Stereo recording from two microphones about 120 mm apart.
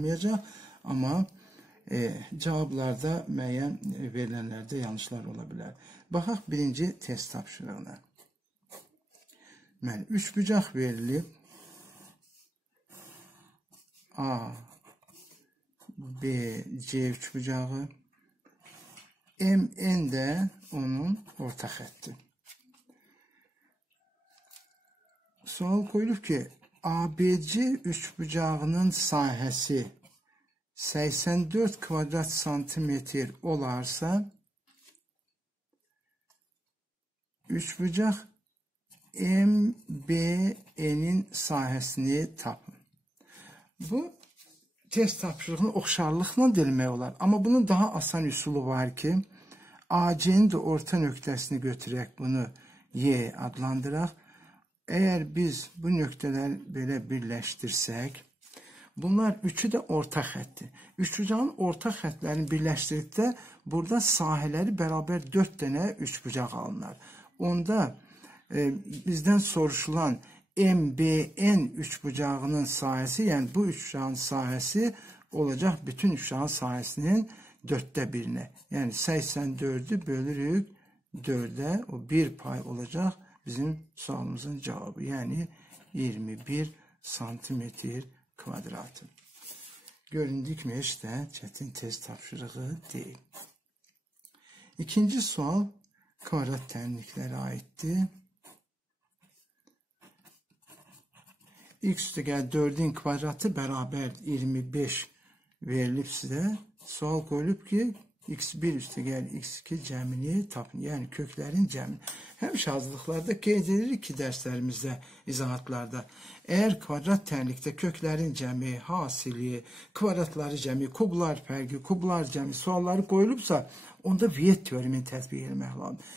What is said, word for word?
Amma e, cavablarda müəyyən verilənlərdə yanlışlar ola bilər. Baxaq birinci test tapşırığına. Mən üç bucaq verilib. A, B, C üç bucağı. M, N də onun orta xətti. Sual qoyulub ki, A B C üç bucağının sahəsi səksən dörd kvadrat santimetr olarsa, üç bucaq M B N'in sahəsini tapın. Bu test tapşırığını oxşarlıqla demək olar. Amma bunun daha asan üsulu var ki, A C'nin də orta nöqtəsini götürək, bunu Y adlandıraq. Əgər biz bu nöqtələr belə birləşdirsək, bunlar üçü də orta xətti. Üçbucağın orta xəttlərini birləşdirdikdə burada sahələri bərabər dörd dənə üçbucaq alınır. Onda e, bizdən soruşulan M B N üçbucağının sahəsi, yəni bu üçbucağın sahəsi olacaq bütün üçbucağın sahəsinin dörddə birinə. Yəni səksən dördü bölürük dördə, o bir pay olacaq bizim sualımızın cavabı. Yəni iyirmi bir santimetr kvadratı. Göründük mü işte çətin test tapşırığı deyil. İkinci sual kvadrat tənliklərə aiddir. X üstəgəl dördün kvadratı bərabər iyirmi beş verilib sizə. Sual qoyulub ki, x bir üstəgəl x iki cəmini tapın. Yəni köklərin cəmini. Həmişə hazırlıqlarda qeyd edirik ki, dərslərimizdə, izahatlarda. Əgər kvadrat tənlikdə köklərin cəmi, hasili, kvadratları cəmi, kublar fərqi, kublar cəmi sualları qoyulubsa, onda Viet teoremini tətbiq etmək lazım.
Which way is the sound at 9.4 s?
25° right (ahead or behind).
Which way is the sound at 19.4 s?
25° right (ahead or behind).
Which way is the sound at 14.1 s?
25° right (ahead or behind).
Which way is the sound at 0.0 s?
30° right (ahead or behind).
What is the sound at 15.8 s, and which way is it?
Speech, 25° right (ahead or behind).